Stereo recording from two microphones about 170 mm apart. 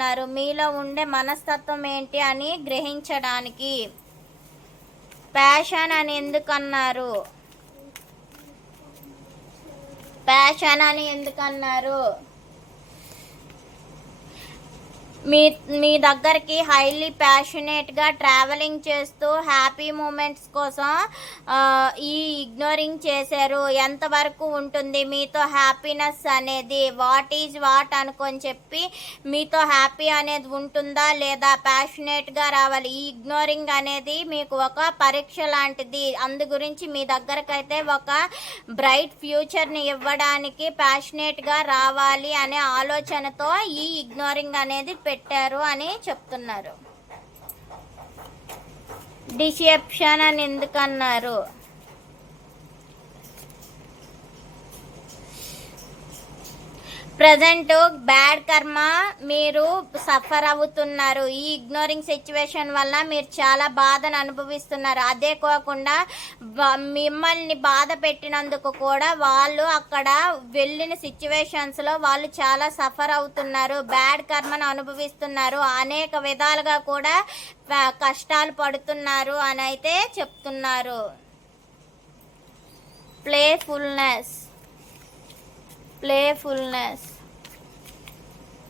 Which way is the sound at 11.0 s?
25° right (ahead or behind).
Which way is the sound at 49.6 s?
10° left (ahead or behind).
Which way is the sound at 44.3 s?
5° right (ahead or behind).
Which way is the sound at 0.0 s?
5° right (ahead or behind).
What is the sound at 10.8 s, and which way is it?
A woman's voice, 15° right (ahead or behind).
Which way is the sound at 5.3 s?
Centre (ahead or behind).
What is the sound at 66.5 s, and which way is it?
A woman's voice, 5° right (ahead or behind).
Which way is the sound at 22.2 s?
Centre (ahead or behind).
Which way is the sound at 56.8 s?
Centre (ahead or behind).